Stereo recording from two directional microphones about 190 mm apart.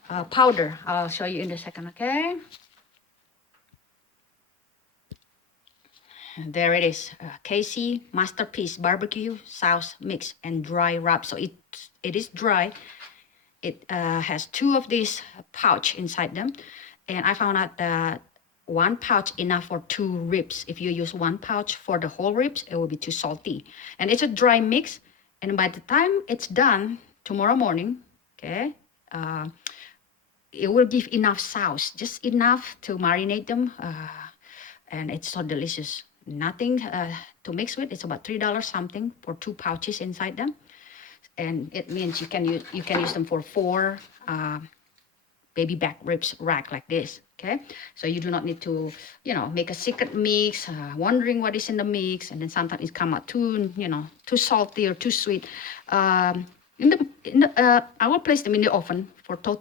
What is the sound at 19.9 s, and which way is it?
A woman's voice, 45° left (ahead or behind).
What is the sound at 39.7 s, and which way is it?
Speech, 45° left (ahead or behind).